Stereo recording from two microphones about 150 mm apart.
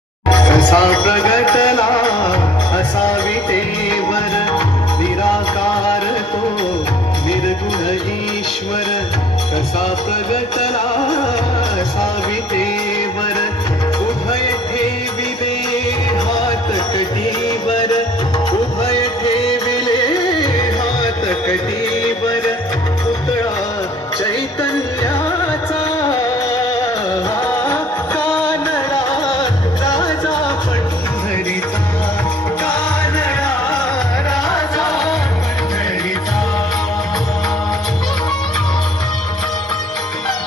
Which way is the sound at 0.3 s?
30° left (ahead or behind).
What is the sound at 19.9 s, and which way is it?
Music, 30° left (ahead or behind).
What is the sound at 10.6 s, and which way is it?
Music, 45° left (ahead or behind).